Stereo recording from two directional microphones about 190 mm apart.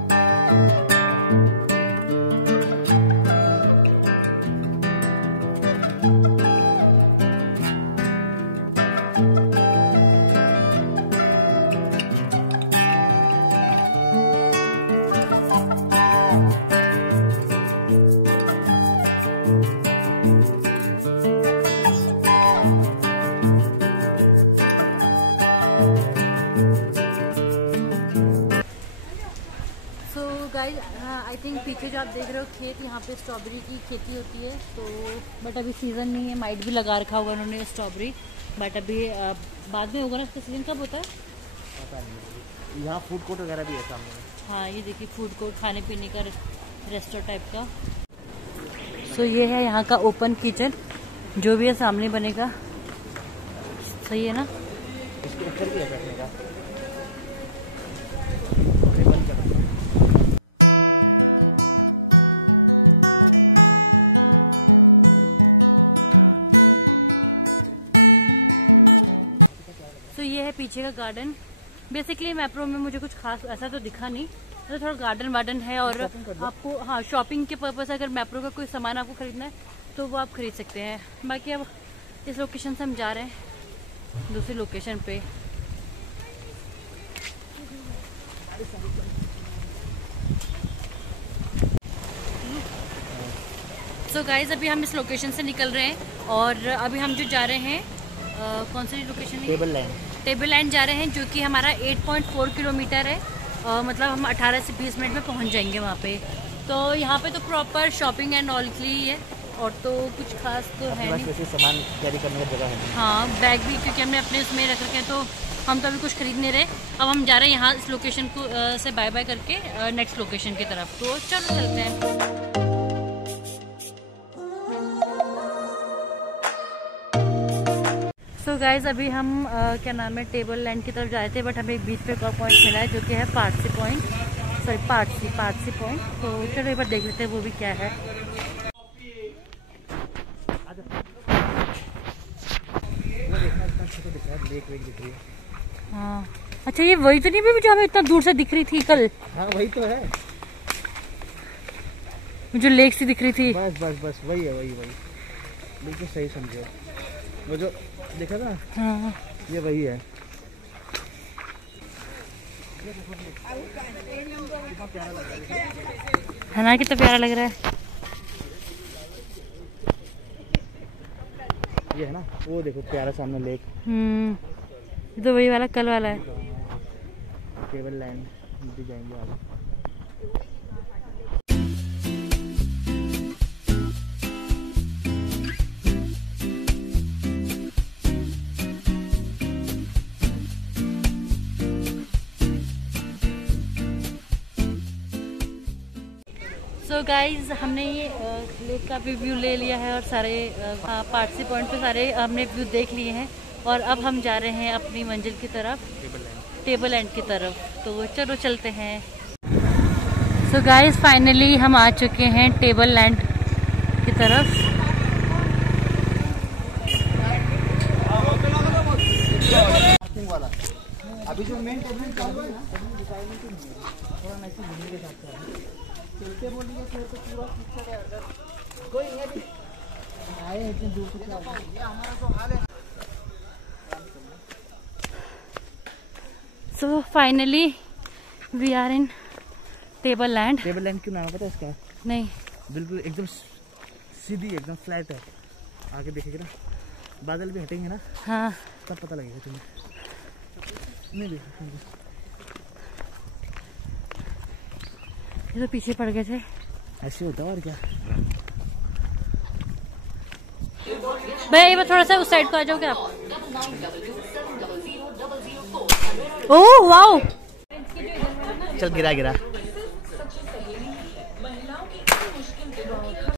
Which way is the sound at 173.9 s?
5° left (ahead or behind).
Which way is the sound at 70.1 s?
10° left (ahead or behind).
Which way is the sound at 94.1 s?
Centre (ahead or behind).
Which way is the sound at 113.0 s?
15° left (ahead or behind).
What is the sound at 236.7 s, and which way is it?
A woman's voice, 10° left (ahead or behind).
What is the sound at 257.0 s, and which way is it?
Speech, 60° right (ahead or behind).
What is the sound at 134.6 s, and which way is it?
Speech, 10° left (ahead or behind).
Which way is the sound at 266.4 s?
10° right (ahead or behind).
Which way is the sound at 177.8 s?
40° right (ahead or behind).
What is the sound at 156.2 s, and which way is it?
Speech, 60° right (ahead or behind).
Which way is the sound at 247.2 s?
65° right (ahead or behind).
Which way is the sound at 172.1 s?
45° right (ahead or behind).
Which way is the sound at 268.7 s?
Centre (ahead or behind).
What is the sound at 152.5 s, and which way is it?
Speech, 25° left (ahead or behind).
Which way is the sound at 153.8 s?
35° right (ahead or behind).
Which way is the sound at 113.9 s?
20° left (ahead or behind).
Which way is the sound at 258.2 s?
15° right (ahead or behind).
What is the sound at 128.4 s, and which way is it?
Speech, 10° left (ahead or behind).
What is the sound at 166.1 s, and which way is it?
Speech, 15° right (ahead or behind).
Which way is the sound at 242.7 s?
60° right (ahead or behind).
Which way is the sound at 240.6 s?
55° right (ahead or behind).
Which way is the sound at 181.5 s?
Centre (ahead or behind).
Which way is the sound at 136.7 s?
10° left (ahead or behind).